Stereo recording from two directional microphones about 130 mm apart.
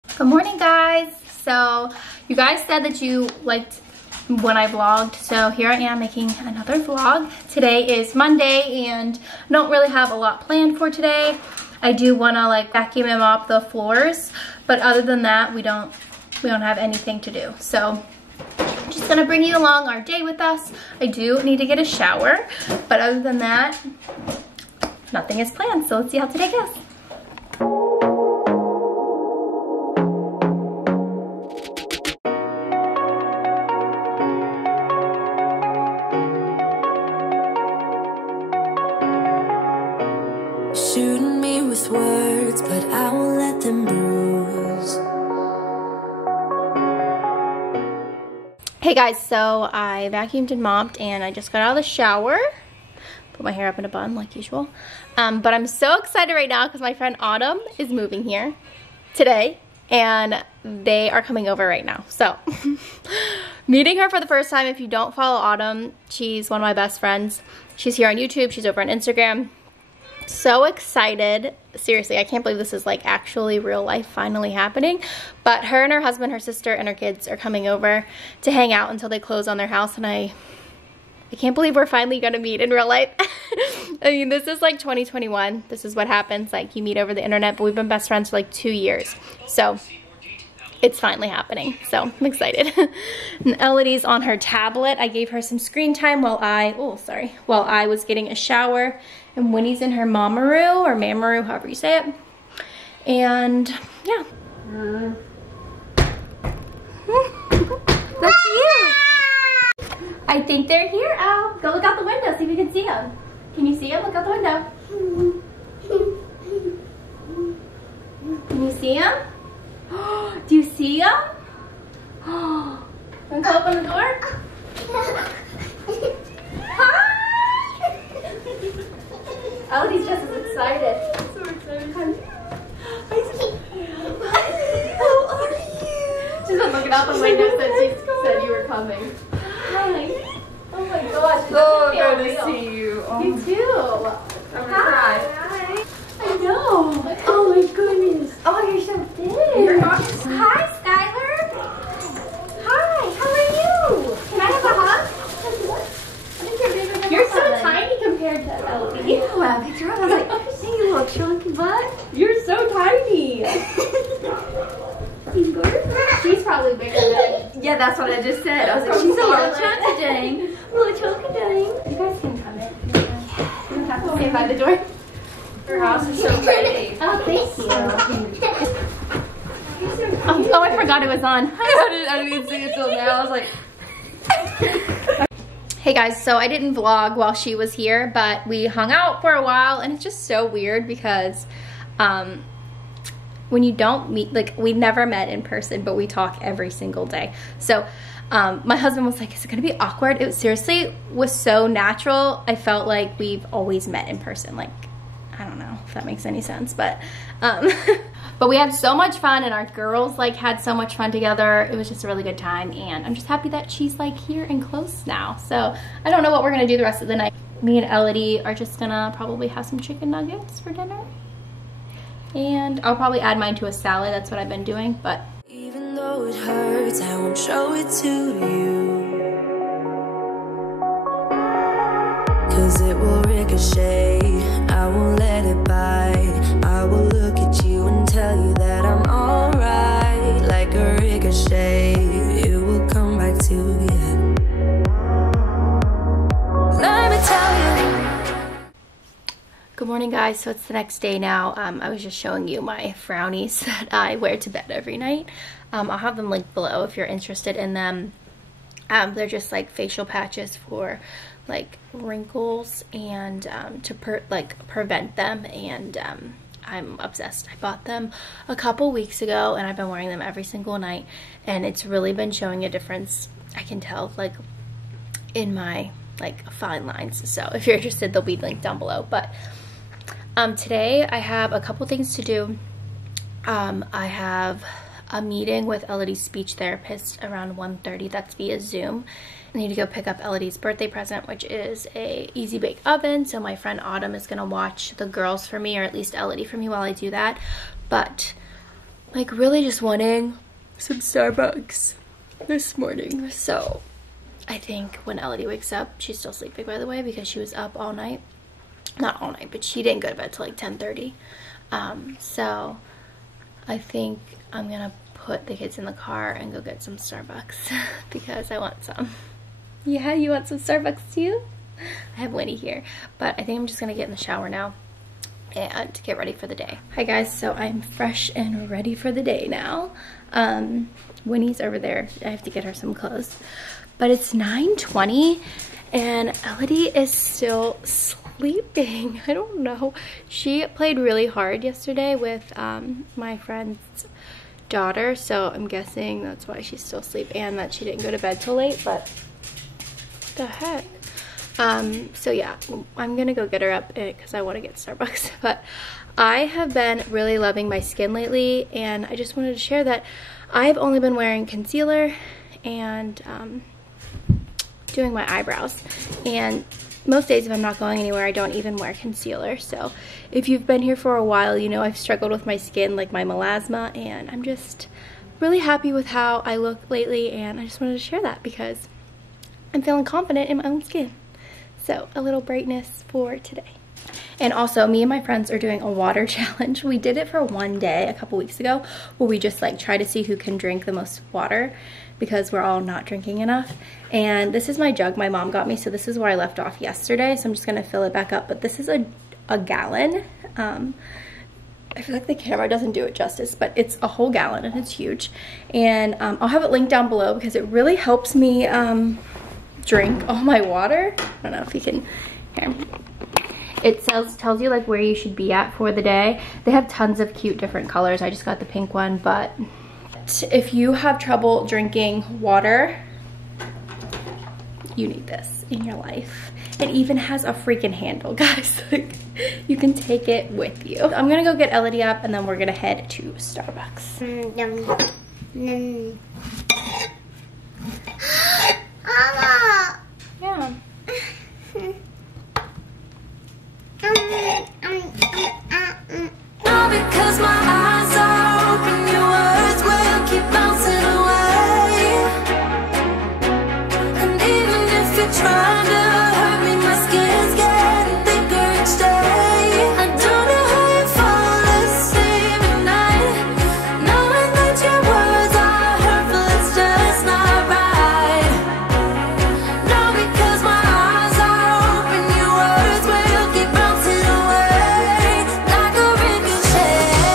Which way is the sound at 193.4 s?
5° right (ahead or behind).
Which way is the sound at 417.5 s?
5° right (ahead or behind).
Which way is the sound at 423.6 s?
10° left (ahead or behind).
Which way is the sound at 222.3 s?
10° right (ahead or behind).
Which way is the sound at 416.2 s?
10° left (ahead or behind).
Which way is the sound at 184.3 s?
15° right (ahead or behind).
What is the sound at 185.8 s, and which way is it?
A woman's voice, 5° right (ahead or behind).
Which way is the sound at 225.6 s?
Centre (ahead or behind).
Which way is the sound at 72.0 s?
Centre (ahead or behind).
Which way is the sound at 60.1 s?
5° right (ahead or behind).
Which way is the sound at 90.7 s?
5° right (ahead or behind).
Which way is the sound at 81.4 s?
5° right (ahead or behind).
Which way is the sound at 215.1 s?
5° right (ahead or behind).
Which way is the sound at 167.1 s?
15° right (ahead or behind).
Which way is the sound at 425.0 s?
10° right (ahead or behind).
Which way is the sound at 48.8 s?
Centre (ahead or behind).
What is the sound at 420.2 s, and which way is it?
A woman's voice, 5° right (ahead or behind).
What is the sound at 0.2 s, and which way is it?
A woman's voice, 10° right (ahead or behind).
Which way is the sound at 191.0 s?
5° right (ahead or behind).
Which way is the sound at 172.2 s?
15° right (ahead or behind).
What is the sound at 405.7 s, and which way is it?
A woman's voice, 5° right (ahead or behind).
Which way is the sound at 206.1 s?
5° right (ahead or behind).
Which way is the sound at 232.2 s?
Centre (ahead or behind).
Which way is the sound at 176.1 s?
15° right (ahead or behind).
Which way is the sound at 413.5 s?
15° right (ahead or behind).